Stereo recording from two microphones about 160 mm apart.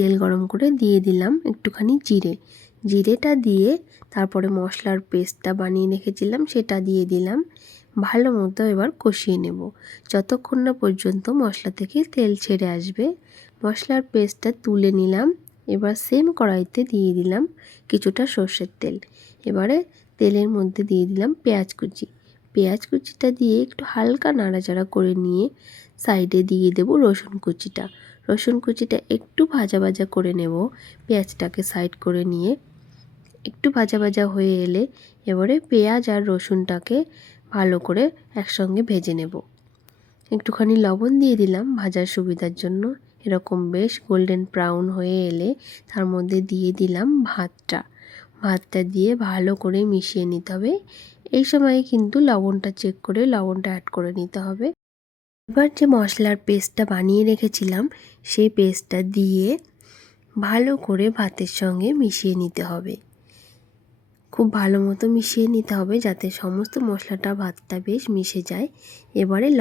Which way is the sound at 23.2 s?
20° left (ahead or behind).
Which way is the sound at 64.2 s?
15° left (ahead or behind).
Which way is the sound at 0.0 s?
20° left (ahead or behind).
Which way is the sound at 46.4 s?
20° left (ahead or behind).